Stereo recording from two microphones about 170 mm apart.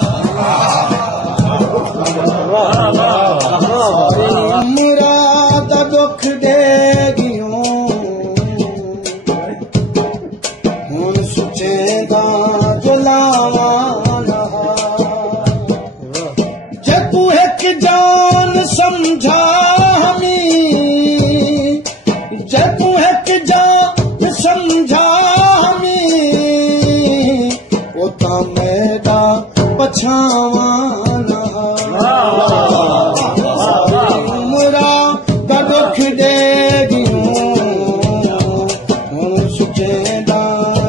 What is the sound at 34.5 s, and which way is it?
Music, 45° left (ahead or behind).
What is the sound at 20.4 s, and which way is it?
Music, 45° left (ahead or behind).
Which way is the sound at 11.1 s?
45° left (ahead or behind).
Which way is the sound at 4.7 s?
50° left (ahead or behind).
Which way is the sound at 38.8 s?
45° left (ahead or behind).